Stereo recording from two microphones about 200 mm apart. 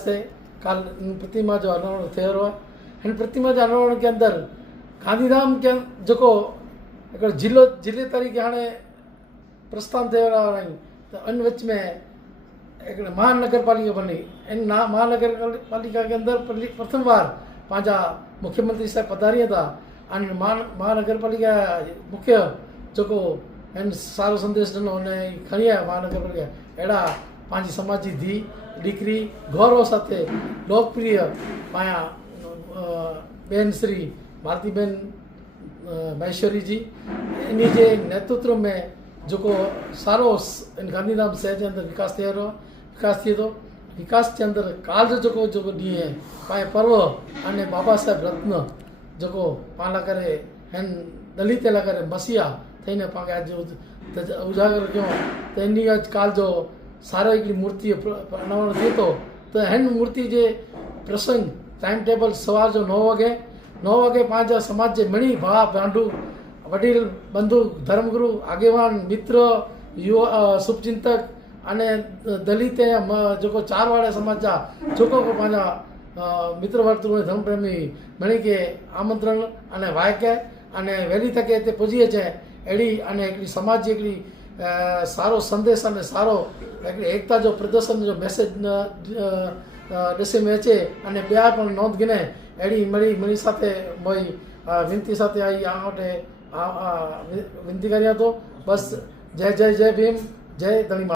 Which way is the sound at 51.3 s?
20° right (ahead or behind).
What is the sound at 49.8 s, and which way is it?
A man's voice, 20° right (ahead or behind).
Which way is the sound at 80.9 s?
20° right (ahead or behind).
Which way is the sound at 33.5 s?
20° right (ahead or behind).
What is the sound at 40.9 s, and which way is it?
A man's voice, 20° right (ahead or behind).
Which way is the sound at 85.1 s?
20° right (ahead or behind).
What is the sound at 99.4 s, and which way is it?
Speech, 20° right (ahead or behind).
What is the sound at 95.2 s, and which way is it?
Speech, 20° right (ahead or behind).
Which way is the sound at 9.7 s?
20° right (ahead or behind).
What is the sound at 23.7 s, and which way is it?
A man's voice, 20° right (ahead or behind).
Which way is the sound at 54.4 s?
20° right (ahead or behind).